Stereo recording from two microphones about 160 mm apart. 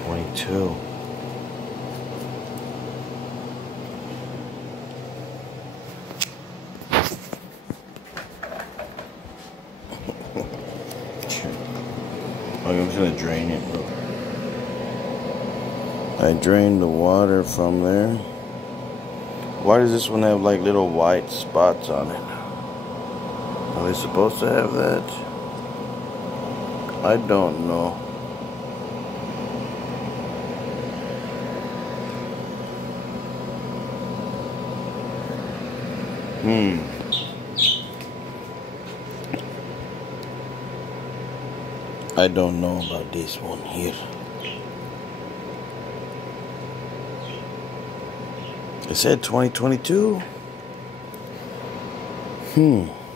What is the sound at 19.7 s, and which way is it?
Speech, 5° left (ahead or behind).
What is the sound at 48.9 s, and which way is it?
Speech, 25° left (ahead or behind).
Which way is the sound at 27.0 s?
15° left (ahead or behind).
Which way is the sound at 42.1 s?
35° left (ahead or behind).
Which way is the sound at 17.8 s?
35° left (ahead or behind).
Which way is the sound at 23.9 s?
15° left (ahead or behind).